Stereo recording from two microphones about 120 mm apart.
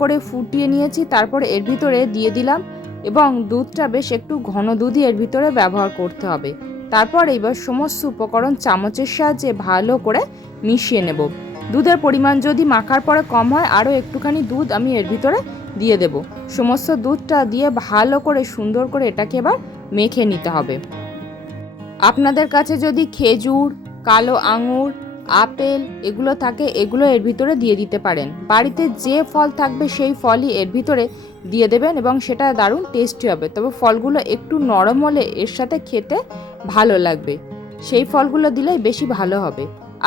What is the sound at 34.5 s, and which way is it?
Speech, 20° left (ahead or behind).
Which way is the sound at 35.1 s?
35° left (ahead or behind).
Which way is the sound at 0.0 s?
30° left (ahead or behind).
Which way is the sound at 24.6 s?
15° left (ahead or behind).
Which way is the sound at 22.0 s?
35° left (ahead or behind).